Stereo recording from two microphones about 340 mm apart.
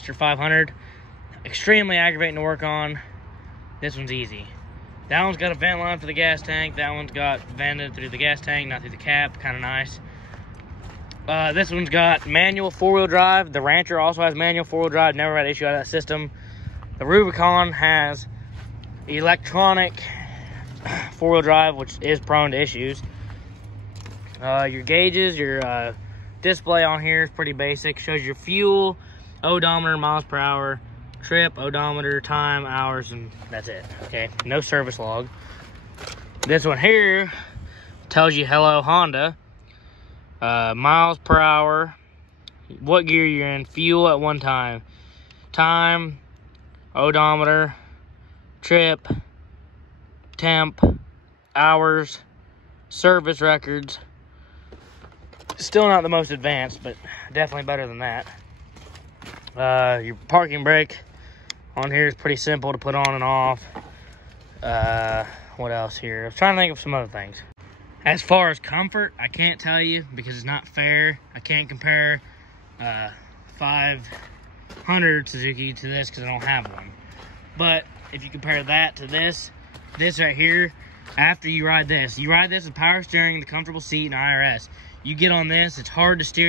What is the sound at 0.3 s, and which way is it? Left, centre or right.
Speech, centre.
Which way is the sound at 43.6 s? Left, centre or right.
Centre.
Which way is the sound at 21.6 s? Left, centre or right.
Centre.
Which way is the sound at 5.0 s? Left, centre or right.
Centre.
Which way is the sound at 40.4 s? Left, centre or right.
Centre.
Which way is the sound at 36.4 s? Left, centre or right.
Centre.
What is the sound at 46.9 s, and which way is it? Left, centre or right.
A man's voice, centre.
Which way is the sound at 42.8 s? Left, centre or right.
Centre.